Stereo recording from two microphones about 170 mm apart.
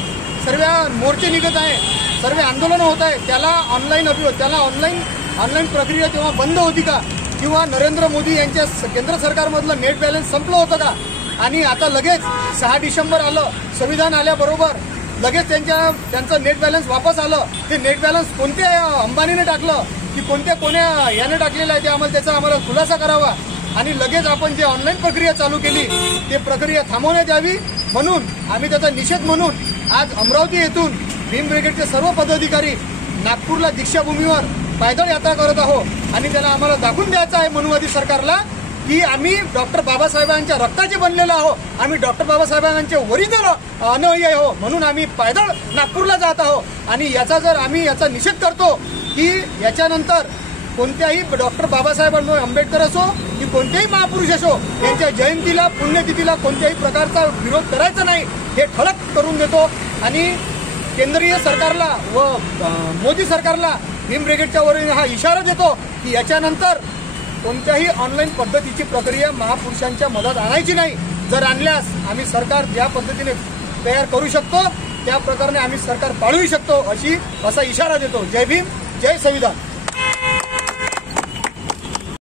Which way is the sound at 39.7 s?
30° right (ahead or behind).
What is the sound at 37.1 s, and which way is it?
Speech, 30° right (ahead or behind).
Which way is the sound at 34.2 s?
30° right (ahead or behind).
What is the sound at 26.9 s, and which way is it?
Speech, 35° right (ahead or behind).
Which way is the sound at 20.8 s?
30° right (ahead or behind).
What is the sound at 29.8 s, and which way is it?
Speech, 30° right (ahead or behind).